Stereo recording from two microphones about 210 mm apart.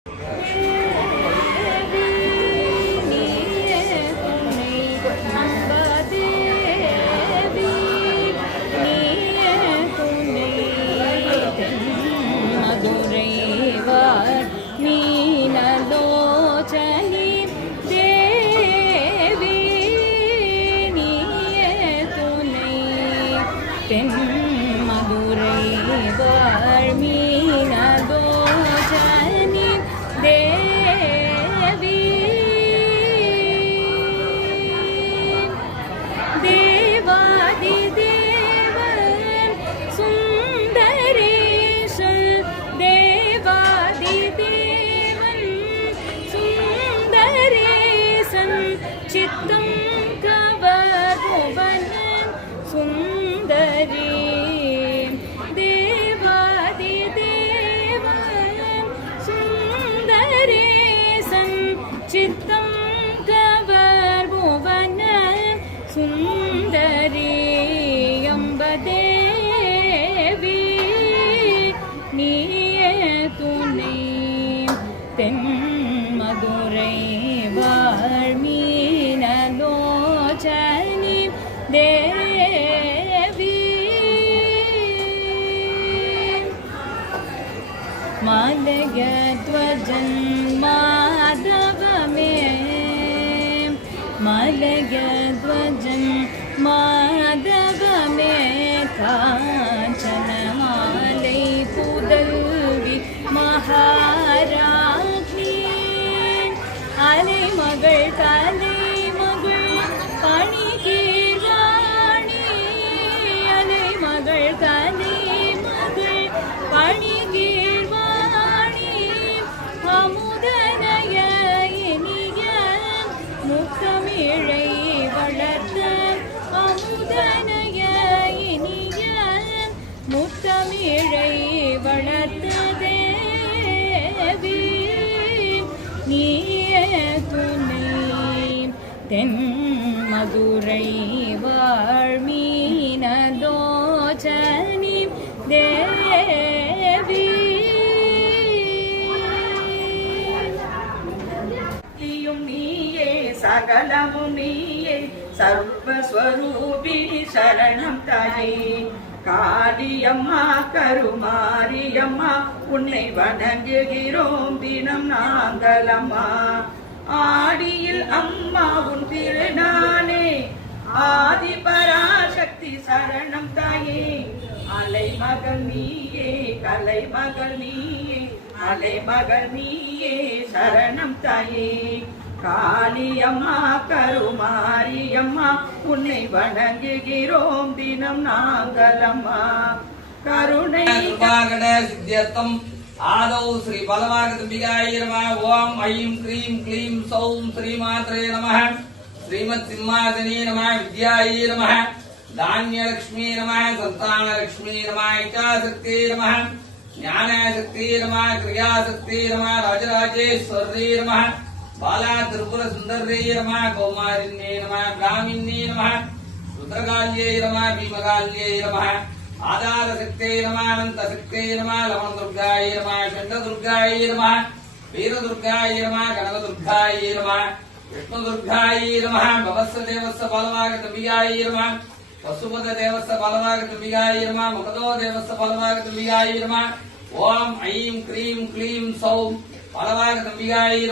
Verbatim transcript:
चित्तं कवरुवन सुंदरी देवादिदेवन सुंदरेसन चित्तं कवरुवन सुंदरी अम्बदेवी नीये तुने तेन्मदुरै वाल्मी देवी मलयध्वजन् माधवमे मलयध्वजन् माधवमे काञ्चनमालै पुदल्वी महाराज्ञी अलै मगळ तलै முத்தமிழை வளர்த்த தேவி நீயே துணை தென்மதுரை வாழ்மீனலோச்சனி தேவி நீயும் நீயே சகலமும் நீயே சர்வஸ்வரூபிணி சரணம் தாயே காளியம்மா கருமாரியம்மா உன்னை வணங்குகிறோம் தினம் நாங்கள் அம்மா ஆடியில் அம்மா உன் திருநாளே ஆதி பராசக்தி சரணம் தாயே அலைமகள் நீயே கலைமகள் நீயே அலைமகள் நீயே சரணம் தாயே காளியம்மா கருமாரியம்மா உன்னை வணங்குகிறோம் தினம் நாங்கள் அம்மா கருணை சித்தியர்த்தம் ஆதௌ ஸ்ரீ பலவாகதம்பிகாய நமः ஓம் ஐம் க்ரீம் க்ளீம் சௌம் ஸ்ரீமாத்ரே நமः ஸ்ரீமத் சிம்மாசனே நமः வித்யாய நமः தான்யலக்ஷ்மீ நமः சந்தானலக்ஷ்மீ நமः இச்சாசக்தி நமः ஞானசக்தி நமः கிரியாசக்தி நமः ராஜராஜேஸ்வரி நமः बाला त्रिपुर सुंदर्ये नमः कौमारिण्ये नमः ब्राह्मण्ये नमः रुद्रकाल्ये नमः भीमकाल्ये नमः आधारशक्ते नमः अनन्तशक्ते नमः लवणदुर्गाय नमः चण्डदुर्गाय नमः वीरदुर्गाय नमः कनकदुर्गाय नमः विष्णुदुर्गाय नमः भवत्सदेवस्य बलवागतम्बिकाय नमः वसुपतदेवस्य बलवागतम्बिकाय नमः मुखदोदेवस्य बलवागतम्बिकाय नमः ओम ऐं क्रीं क्लीं सौं बलवागतम्बिकाय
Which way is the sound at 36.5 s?
60° left (ahead or behind).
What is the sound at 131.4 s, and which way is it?
Music, 65° left (ahead or behind).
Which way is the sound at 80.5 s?
65° left (ahead or behind).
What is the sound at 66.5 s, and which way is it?
Music, 60° left (ahead or behind).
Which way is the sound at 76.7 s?
65° left (ahead or behind).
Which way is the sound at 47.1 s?
60° left (ahead or behind).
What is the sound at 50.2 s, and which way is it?
Female singing, 60° left (ahead or behind).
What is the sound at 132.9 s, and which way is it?
Music, 65° left (ahead or behind).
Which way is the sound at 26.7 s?
60° left (ahead or behind).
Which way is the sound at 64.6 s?
60° left (ahead or behind).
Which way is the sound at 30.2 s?
60° left (ahead or behind).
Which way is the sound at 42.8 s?
60° left (ahead or behind).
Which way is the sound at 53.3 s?
60° left (ahead or behind).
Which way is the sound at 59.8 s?
60° left (ahead or behind).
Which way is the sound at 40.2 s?
60° left (ahead or behind).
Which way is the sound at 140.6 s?
65° left (ahead or behind).